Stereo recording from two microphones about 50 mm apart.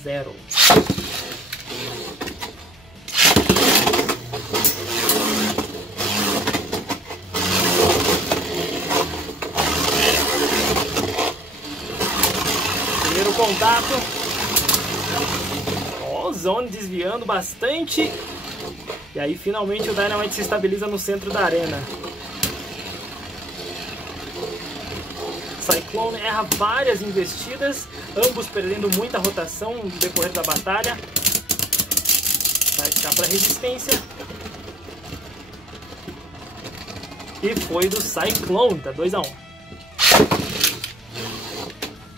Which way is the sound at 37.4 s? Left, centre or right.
Centre.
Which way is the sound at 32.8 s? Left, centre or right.
Centre.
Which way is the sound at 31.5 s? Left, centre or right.
Centre.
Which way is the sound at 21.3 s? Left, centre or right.
Centre.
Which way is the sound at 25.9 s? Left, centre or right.
Right.